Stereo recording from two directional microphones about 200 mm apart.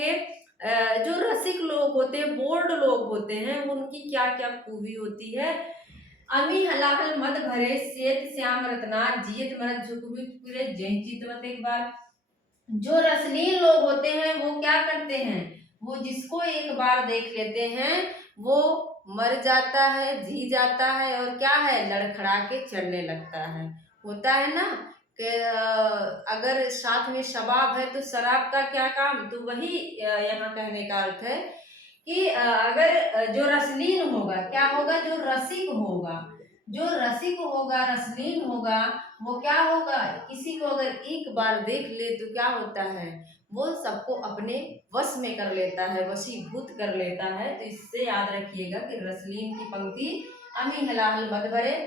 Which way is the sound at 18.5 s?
15° right (ahead or behind).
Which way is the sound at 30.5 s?
15° right (ahead or behind).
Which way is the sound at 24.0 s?
15° right (ahead or behind).